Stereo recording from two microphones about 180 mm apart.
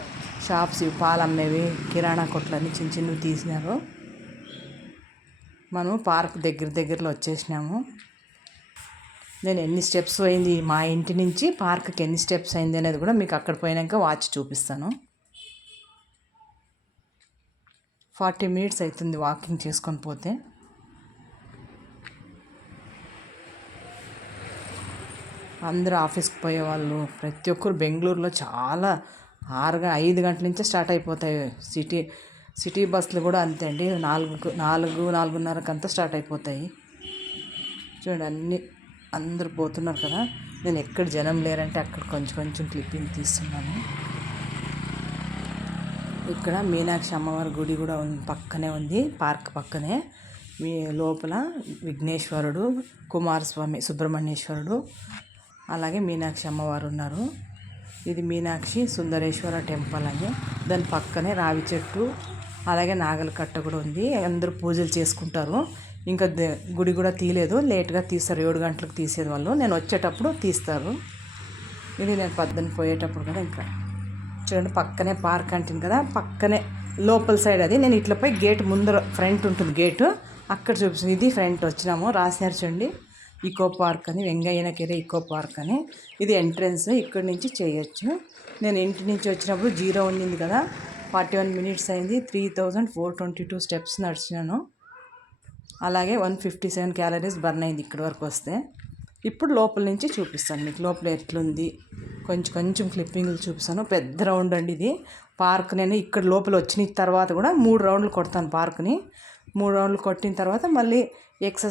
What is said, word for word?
Shops, పాలు అమ్మేవి, కిరాణా కొట్లన్నీ చిన్న చిన్నవి తీసినారు. మనం పార్క్ దగ్గర దగ్గరలో వచ్చేసినాము. నేను ఎన్ని స్టెప్స్ అయింది మా ఇంటి నుంచి పార్క్కి ఎన్ని స్టెప్స్ అయింది అనేది కూడా మీకు అక్కడ పోయినాక వాచ్ చూపిస్తాను. ఫార్టీ మినిట్స్ అవుతుంది వాకింగ్ చేసుకొని పోతే. అందరూ ఆఫీస్కి పోయేవాళ్ళు, ప్రతి ఒక్కరు బెంగళూరులో చాలా ఆరుగా ఐదు గంటల నుంచే స్టార్ట్ అయిపోతాయి. సిటీ సిటీ బస్సులు కూడా అంతే అండి, నాలుగు నాలుగు నాలుగున్నరకంతా స్టార్ట్ అయిపోతాయి. చూడండి అన్నీ అందరూ పోతున్నారు కదా. నేను ఎక్కడ జనం లేరంటే అక్కడ కొంచెం కొంచెం క్లిప్పింగ్ తీస్తున్నాను. ఇక్కడ మీనాక్షి అమ్మవారి గుడి కూడా పక్కనే ఉంది, పార్క్ పక్కనే. మీ లోపల విఘ్నేశ్వరుడు, కుమారస్వామి, సుబ్రహ్మణ్యేశ్వరుడు, అలాగే మీనాక్షి అమ్మవారు ఉన్నారు. ఇది మీనాక్షి సుందరేశ్వర టెంపుల్ అని. దాని పక్కనే రావి చెట్టు, అలాగే నాగల కట్ట కూడా ఉంది. అందరూ పూజలు చేసుకుంటారు. ఇంకా గుడి కూడా తీయలేదు, లేట్గా తీస్తారు, ఏడు గంటలకు తీసేది వాళ్ళు. నేను వచ్చేటప్పుడు తీస్తారు. ఇది నేను పద్దెని పోయేటప్పుడు కదా. ఇంకా చూడండి పక్కనే పార్క్ అంటుంది కదా, పక్కనే లోపల సైడ్ అది. నేను ఇట్లా పోయి గేట్ ముందర ఫ్రంట్ ఉంటుంది గేటు, అక్కడ చూపిస్తుంది. ఇది ఫ్రంట్ వచ్చినాము, రాసినారు చూడండి ఈకో పార్క్ అని, వెంగయ్యనకెరే ఈకో పార్క్ అని. ఇది ఎంట్రన్స్, ఇక్కడి నుంచి చేయొచ్చు. నేను ఇంటి నుంచి వచ్చినప్పుడు జీరో ఉండింది కదా, ఫార్టీ వన్ మినిట్స్ అయింది. Three thousand four twenty two steps నడిచినాను. అలాగే one fifty seven calories burn అయింది ఇక్కడి వరకు వస్తే. ఇప్పుడు లోపల నుంచి చూపిస్తాను మీకు లోపల ఎట్లుంది. కొంచెం కొంచెం క్లిప్పింగ్లు చూపిస్తాను. పెద్ద రౌండ్ అండి ఇది పార్క్. నేను ఇక్కడ లోపల వచ్చిన తర్వాత కూడా మూడు రౌండ్లు కొడతాను పార్క్ని. మూడు రౌండ్లు కొట్టిన తర్వాత మళ్ళీ ఎక్సర్సైజ్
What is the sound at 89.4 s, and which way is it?
Speech, 15° right (ahead or behind).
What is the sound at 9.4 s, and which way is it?
A woman's voice, 15° right (ahead or behind).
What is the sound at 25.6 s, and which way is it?
A woman's voice, 15° right (ahead or behind).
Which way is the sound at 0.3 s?
15° right (ahead or behind).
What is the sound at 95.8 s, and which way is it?
Speech, 15° right (ahead or behind).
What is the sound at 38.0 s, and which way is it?
A man's voice, 20° right (ahead or behind).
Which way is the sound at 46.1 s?
20° right (ahead or behind).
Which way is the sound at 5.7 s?
20° right (ahead or behind).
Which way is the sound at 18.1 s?
15° right (ahead or behind).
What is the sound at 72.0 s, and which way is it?
A woman's voice, 15° right (ahead or behind).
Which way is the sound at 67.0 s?
15° right (ahead or behind).